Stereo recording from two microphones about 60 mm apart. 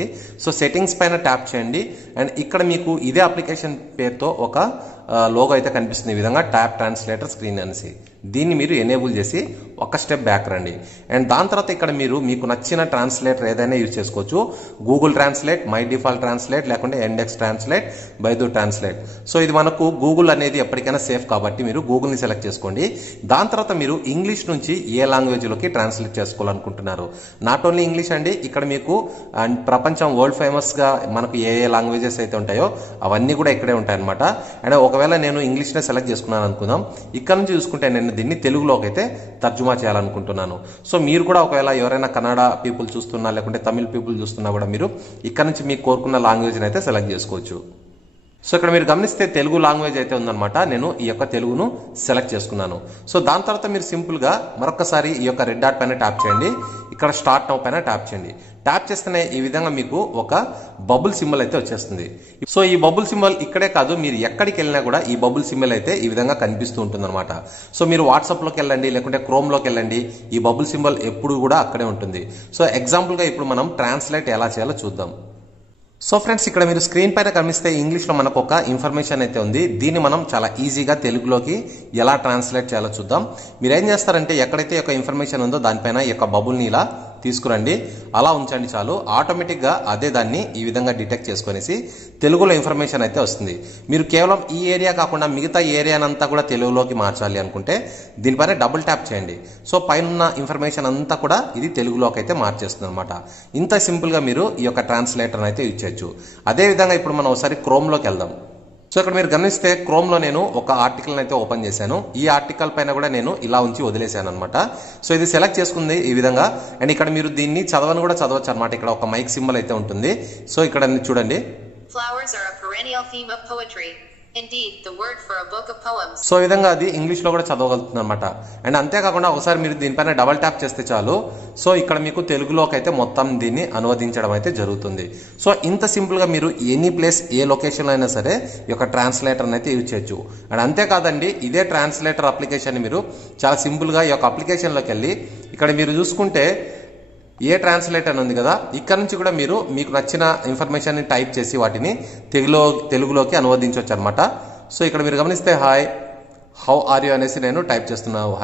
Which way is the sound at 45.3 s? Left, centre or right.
Right.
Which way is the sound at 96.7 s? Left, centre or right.
Right.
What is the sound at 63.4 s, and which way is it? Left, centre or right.
A man's voice, right.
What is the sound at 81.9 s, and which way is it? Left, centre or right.
A man's voice, right.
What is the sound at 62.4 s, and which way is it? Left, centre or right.
A man's voice, right.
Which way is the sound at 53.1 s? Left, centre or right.
Right.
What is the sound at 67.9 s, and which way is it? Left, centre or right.
A man's voice, right.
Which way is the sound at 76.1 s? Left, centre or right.
Right.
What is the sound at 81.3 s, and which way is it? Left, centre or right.
A man's voice, right.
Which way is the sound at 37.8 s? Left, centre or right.
Right.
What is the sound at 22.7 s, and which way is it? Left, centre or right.
A man's voice, right.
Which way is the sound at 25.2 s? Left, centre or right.
Right.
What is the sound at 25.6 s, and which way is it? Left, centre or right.
A man's voice, right.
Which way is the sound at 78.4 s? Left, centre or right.
Right.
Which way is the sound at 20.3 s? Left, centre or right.
Right.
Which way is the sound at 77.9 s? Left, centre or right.
Right.